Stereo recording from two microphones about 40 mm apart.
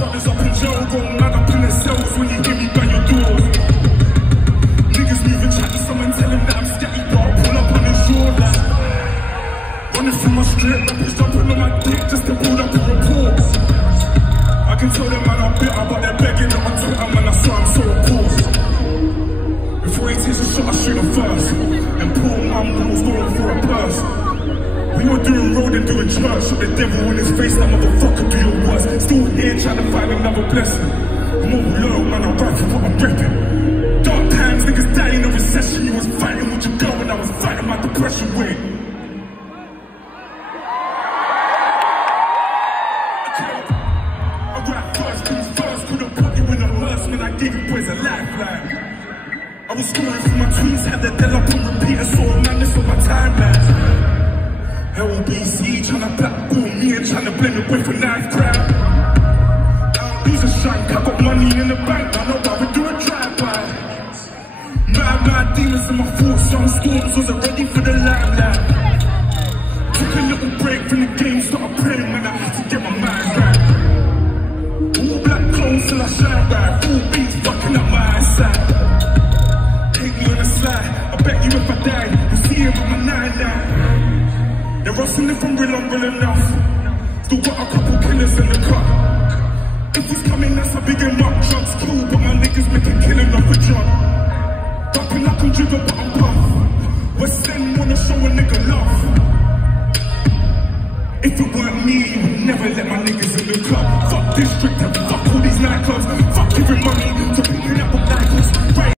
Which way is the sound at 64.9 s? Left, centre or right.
Right.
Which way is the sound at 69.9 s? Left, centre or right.
Right.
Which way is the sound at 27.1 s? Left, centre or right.
Right.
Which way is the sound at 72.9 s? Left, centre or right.
Right.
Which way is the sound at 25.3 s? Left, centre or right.
Right.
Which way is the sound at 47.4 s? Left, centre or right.
Right.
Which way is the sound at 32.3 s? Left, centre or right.
Right.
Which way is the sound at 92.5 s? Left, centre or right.
Right.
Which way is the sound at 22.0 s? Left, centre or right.
Right.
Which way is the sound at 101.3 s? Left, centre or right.
Right.